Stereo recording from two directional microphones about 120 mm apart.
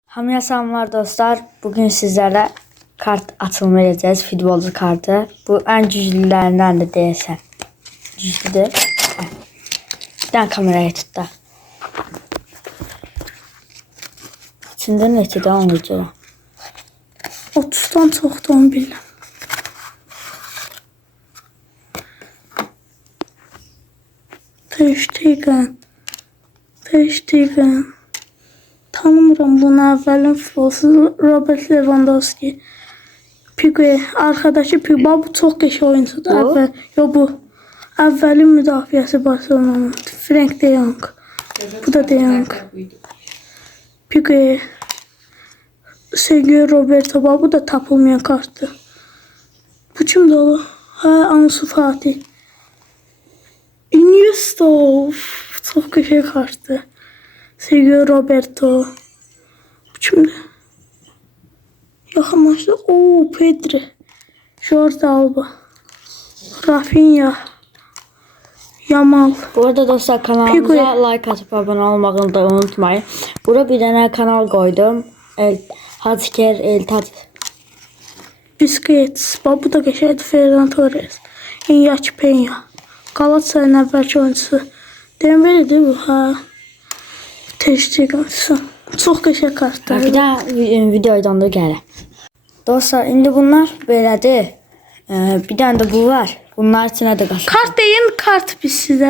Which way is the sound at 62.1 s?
90° left.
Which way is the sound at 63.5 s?
70° left (ahead or behind).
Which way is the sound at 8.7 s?
Centre (ahead or behind).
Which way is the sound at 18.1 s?
20° left (ahead or behind).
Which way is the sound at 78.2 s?
20° left (ahead or behind).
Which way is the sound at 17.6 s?
25° left (ahead or behind).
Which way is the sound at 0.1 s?
15° left (ahead or behind).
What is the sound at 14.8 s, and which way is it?
Speech, 65° right (ahead or behind).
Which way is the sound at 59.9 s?
20° left (ahead or behind).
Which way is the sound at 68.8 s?
20° left (ahead or behind).